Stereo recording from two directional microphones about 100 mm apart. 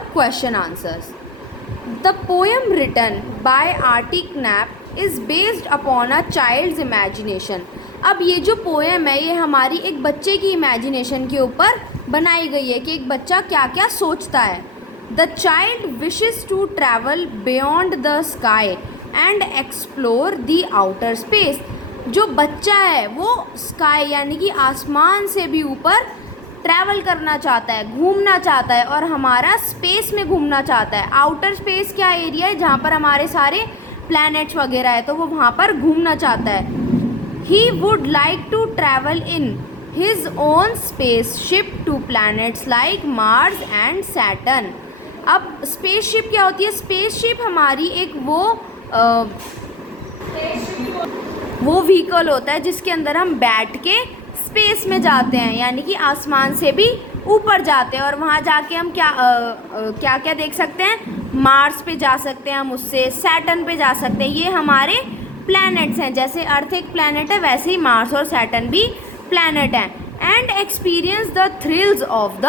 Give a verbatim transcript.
Question answers. The poem written by R T Knapp is based upon a child's imagination. अब ये जो poem है ये हमारी एक बच्चे की इमेजिनेशन के ऊपर बनाई गई है कि एक बच्चा क्या क्या सोचता है. The child wishes to travel beyond the sky and explore the outer space. जो बच्चा है वो स्काई यानी कि आसमान से भी ऊपर ट्रैवल करना चाहता है, घूमना चाहता है और हमारा स्पेस में घूमना चाहता है. आउटर स्पेस क्या एरिया है जहाँ पर हमारे सारे प्लैनेट्स वगैरह है, तो वो वहाँ पर घूमना चाहता है. He would like to travel in his own spaceship to planets like Mars and Saturn. अब स्पेसशिप क्या होती है? स्पेसशिप हमारी एक वो आ, वो व्हीकल होता है जिसके अंदर हम बैठ के स्पेस में जाते हैं, यानी कि आसमान से भी ऊपर जाते हैं और वहाँ जाके हम क्या आ, आ, क्या क्या देख सकते हैं. मार्स पे जा सकते हैं हम, उससे सैटर्न पे जा सकते हैं. ये हमारे प्लैनेट्स हैं. जैसे अर्थ एक प्लैनेट है वैसे ही मार्स और सैटर्न भी प्लैनेट हैं. And experience the thrills of the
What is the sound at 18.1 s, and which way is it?
A woman's voice, 35° left (ahead or behind).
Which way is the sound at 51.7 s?
25° left (ahead or behind).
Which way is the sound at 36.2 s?
35° left (ahead or behind).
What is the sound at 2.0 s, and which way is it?
A woman's voice, 40° left (ahead or behind).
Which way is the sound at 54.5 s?
25° left (ahead or behind).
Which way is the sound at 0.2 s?
45° left (ahead or behind).